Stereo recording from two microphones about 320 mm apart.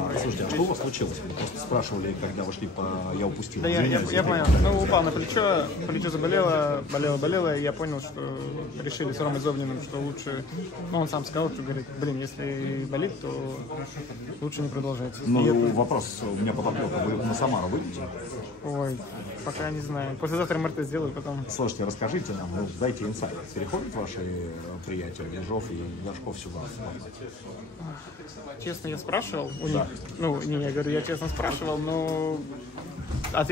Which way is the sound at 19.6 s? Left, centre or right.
Centre.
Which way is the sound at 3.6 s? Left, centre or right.
Centre.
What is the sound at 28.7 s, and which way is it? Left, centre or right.
Speech, centre.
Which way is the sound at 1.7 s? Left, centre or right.
Left.